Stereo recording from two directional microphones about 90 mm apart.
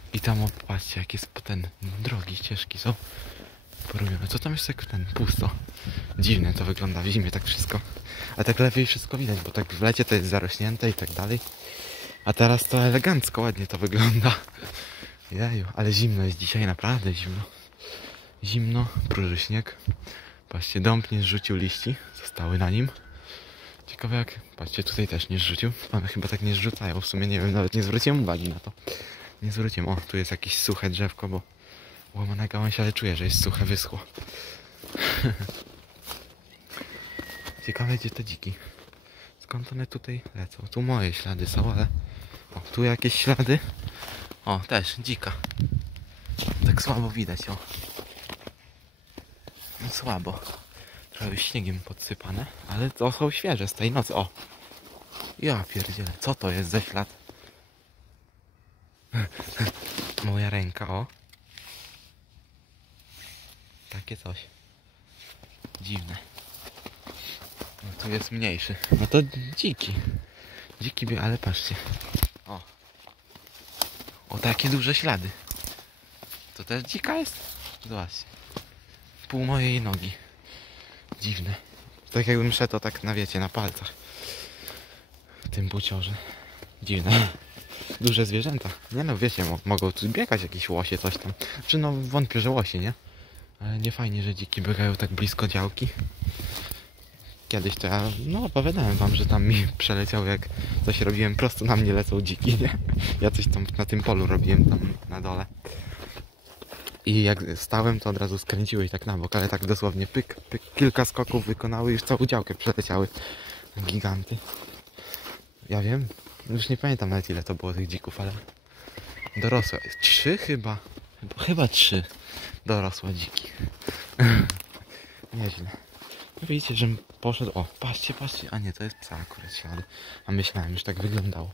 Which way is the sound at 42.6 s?
40° right (ahead or behind).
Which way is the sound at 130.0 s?
70° right (ahead or behind).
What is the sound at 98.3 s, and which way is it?
Speech, 90° right.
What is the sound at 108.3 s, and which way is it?
Speech, 70° right (ahead or behind).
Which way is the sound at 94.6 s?
15° left (ahead or behind).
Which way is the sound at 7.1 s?
50° right (ahead or behind).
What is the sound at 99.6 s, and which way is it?
Speech, 10° right (ahead or behind).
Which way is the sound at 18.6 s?
55° right (ahead or behind).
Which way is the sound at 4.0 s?
5° right (ahead or behind).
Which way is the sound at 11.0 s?
50° right (ahead or behind).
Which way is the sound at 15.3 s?
35° right (ahead or behind).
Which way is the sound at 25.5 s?
15° right (ahead or behind).